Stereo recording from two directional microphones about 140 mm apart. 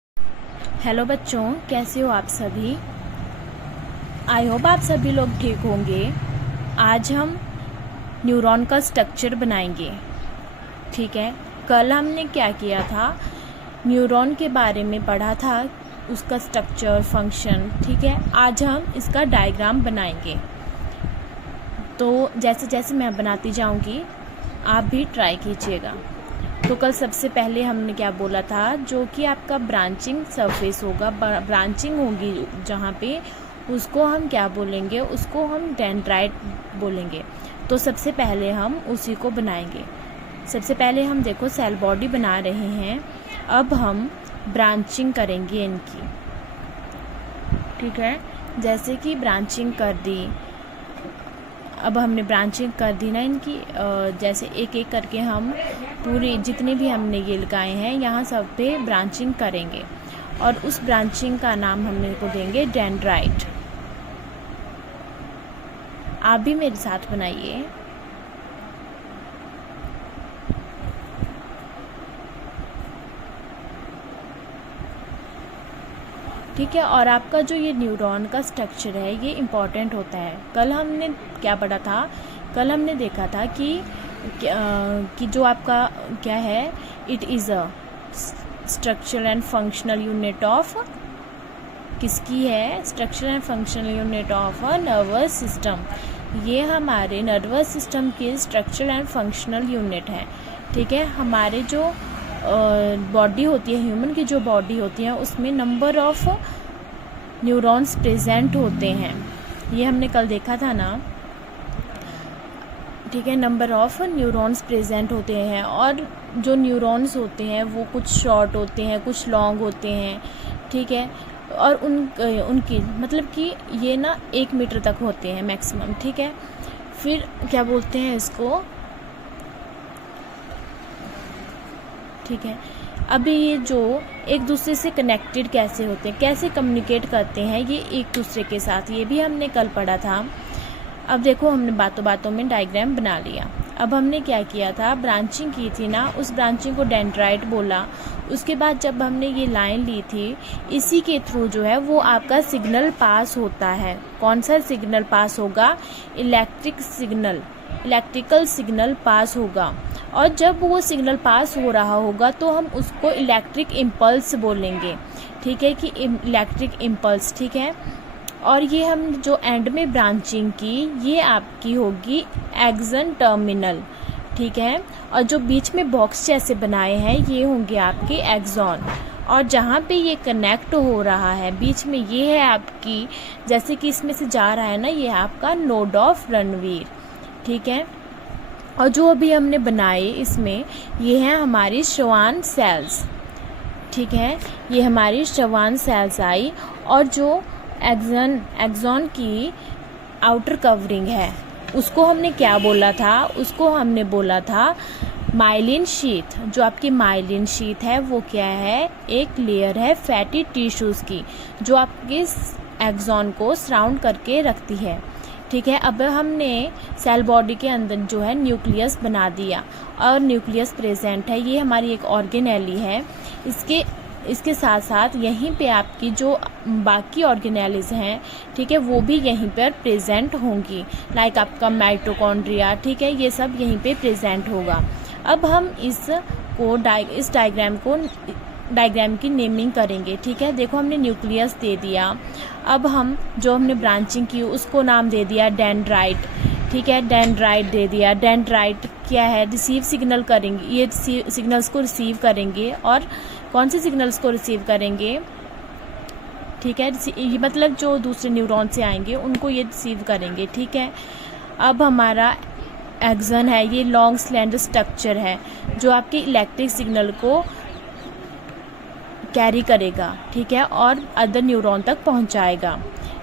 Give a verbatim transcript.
Hello बच्चों, कैसे हो आप सभी। आई होप आप सभी लोग ठीक होंगे। आज हम न्यूरॉन का स्ट्रक्चर बनाएंगे, ठीक है। कल हमने क्या किया था, न्यूरॉन के बारे में पढ़ा था, उसका स्ट्रक्चर, फंक्शन, ठीक है। आज हम इसका डायग्राम बनाएंगे। तो जैसे जैसे मैं बनाती जाऊंगी आप भी ट्राई कीजिएगा। तो कल सबसे पहले हमने क्या बोला था, जो कि आपका ब्रांचिंग सरफेस होगा, ब्रांचिंग होगी जहाँ पे, उसको हम क्या बोलेंगे, उसको हम डेंड्राइट बोलेंगे। तो सबसे पहले हम उसी को बनाएंगे। सबसे पहले हम देखो सेल बॉडी बना रहे हैं, अब हम ब्रांचिंग करेंगे इनकी, ठीक है। जैसे कि ब्रांचिंग कर दी, अब हमने ब्रांचिंग कर दी ना इनकी, जैसे एक एक करके हम पूरी जितने भी हमने ये लगाए हैं यहाँ सब पे ब्रांचिंग करेंगे, और उस ब्रांचिंग का नाम हमने को देंगे डेंड्राइट। आप भी मेरे साथ बनाइए। ठीक है। और आपका जो ये न्यूरॉन का स्ट्रक्चर है ये इम्पॉर्टेंट होता है। कल हमने क्या पढ़ा था, कल हमने देखा था कि कि जो आपका क्या है, it is a structural and functional unit of, किसकी है, structural and functional unit of a nervous system. ये हमारे नर्वस सिस्टम की स्ट्रक्चरल एंड फंक्शनल यूनिट है, ठीक है। हमारे जो बॉडी होती है, ह्यूमन की जो बॉडी होती है, उसमें नंबर ऑफ न्यूरॉन्स प्रेजेंट होते हैं, ये हमने कल देखा था ना, ठीक है। नंबर ऑफ न्यूरॉन्स प्रेजेंट होते हैं, और जो न्यूरॉन्स होते हैं वो कुछ शॉर्ट होते हैं, कुछ लॉन्ग होते हैं, ठीक है। और उन उनकी मतलब कि ये ना एक मीटर तक होते हैं मैक्सिमम, ठीक है। फिर क्या बोलते हैं इसको, ठीक है। अभी ये जो एक दूसरे से कनेक्टेड कैसे होते हैं, कैसे कम्युनिकेट करते हैं ये एक दूसरे के साथ, ये भी हमने कल पढ़ा था। अब देखो हमने बातों बातों में डायग्राम बना लिया। अब हमने क्या किया था, ब्रांचिंग की थी ना, उस ब्रांचिंग को डेंड्राइट बोला। उसके बाद जब हमने ये लाइन ली थी, इसी के थ्रू जो है वो आपका सिग्नल पास होता है। कौन सा सिग्नल पास होगा, electric signal, electrical signal pass होगा। और जब वो सिग्नल पास हो रहा होगा तो हम उसको इलेक्ट्रिक इम्पल्स बोलेंगे, ठीक है, कि इलेक्ट्रिक इम्पल्स, ठीक है। और ये हम जो एंड में ब्रांचिंग की, ये आपकी होगी एक्सन टर्मिनल, ठीक है। और जो बीच में बॉक्स जैसे बनाए हैं ये होंगे आपके एक्सॉन। और जहाँ पे ये कनेक्ट हो रहा है बीच में, ये है आपकी, जैसे कि इसमें से जा रहा है ना, ये आपका नोड ऑफ रणवीर, ठीक है। और जो अभी हमने बनाए इसमें, ये हैं हमारी श्वान सेल्स, ठीक है। ये हमारी श्वान सेल्स आई, और जो एक्सन एक्सॉन की आउटर कवरिंग है उसको हमने क्या बोला था, उसको हमने बोला था माइलिन शीथ। जो आपकी माइलिन शीथ है वो क्या है, एक लेयर है फैटी टिश्यूज़ की, जो आपके एक्सॉन को सराउंड करके रखती है, ठीक है। अब हमने सेल बॉडी के अंदर जो है न्यूक्लियस बना दिया, और न्यूक्लियस प्रेजेंट है, ये हमारी एक ऑर्गेनेली है। इसके इसके साथ साथ यहीं पे आपकी जो बाकी ऑर्गेनेलीज हैं, ठीक है, वो भी यहीं पर प्रेजेंट होंगी, लाइक आपका माइटोकॉन्ड्रिया, ठीक है, ये सब यहीं पे प्रेजेंट होगा। अब हम इस को डाय इस डायग्राम को डायग्राम की नेमिंग करेंगे, ठीक है। देखो हमने न्यूक्लियस दे दिया, अब हम जो हमने ब्रांचिंग की उसको नाम दे दिया डेंड्राइट, ठीक है, डेंड्राइट दे दिया। डेंड्राइट क्या है, रिसीव सिग्नल करेंगे, ये सिग्नल्स को रिसीव करेंगे। और कौन से सिग्नल्स को रिसीव करेंगे, ठीक है, ये मतलब जो दूसरे न्यूरॉन से आएंगे उनको ये रिसीव करेंगे, ठीक है। अब हमारा एक्सन है, ये लॉन्ग स्लेंडर स्ट्रक्चर है जो आपके इलेक्ट्रिक सिग्नल को कैरी करेगा, ठीक है, और अदर न्यूरॉन तक पहुंचाएगा।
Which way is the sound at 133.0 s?
50° right (ahead or behind).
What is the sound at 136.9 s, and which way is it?
A woman's voice, 50° right (ahead or behind).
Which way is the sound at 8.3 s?
50° right (ahead or behind).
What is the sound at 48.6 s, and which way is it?
Speech, 55° right (ahead or behind).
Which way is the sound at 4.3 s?
45° right (ahead or behind).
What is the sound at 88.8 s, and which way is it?
A woman's voice, 50° right (ahead or behind).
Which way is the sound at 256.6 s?
50° right (ahead or behind).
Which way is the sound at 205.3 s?
50° right (ahead or behind).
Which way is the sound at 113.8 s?
50° right (ahead or behind).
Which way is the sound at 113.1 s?
55° right (ahead or behind).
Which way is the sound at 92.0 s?
55° right (ahead or behind).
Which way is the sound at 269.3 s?
55° right (ahead or behind).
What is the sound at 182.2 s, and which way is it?
A woman's voice, 50° right (ahead or behind).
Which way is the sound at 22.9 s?
50° right (ahead or behind).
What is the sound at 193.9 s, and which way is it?
A woman's voice, 50° right (ahead or behind).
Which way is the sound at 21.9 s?
50° right (ahead or behind).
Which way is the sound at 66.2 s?
55° right (ahead or behind).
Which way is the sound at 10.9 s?
55° right (ahead or behind).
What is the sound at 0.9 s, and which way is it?
A woman's voice, 55° right (ahead or behind).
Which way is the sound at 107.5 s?
50° right (ahead or behind).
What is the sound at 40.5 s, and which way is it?
A woman's voice, 55° right (ahead or behind).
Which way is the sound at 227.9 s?
50° right (ahead or behind).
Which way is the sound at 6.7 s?
55° right (ahead or behind).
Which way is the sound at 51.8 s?
55° right (ahead or behind).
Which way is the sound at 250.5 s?
50° right (ahead or behind).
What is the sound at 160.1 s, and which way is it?
A woman's voice, 45° right (ahead or behind).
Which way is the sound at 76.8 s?
50° right (ahead or behind).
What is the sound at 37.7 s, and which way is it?
A woman's voice, 50° right (ahead or behind).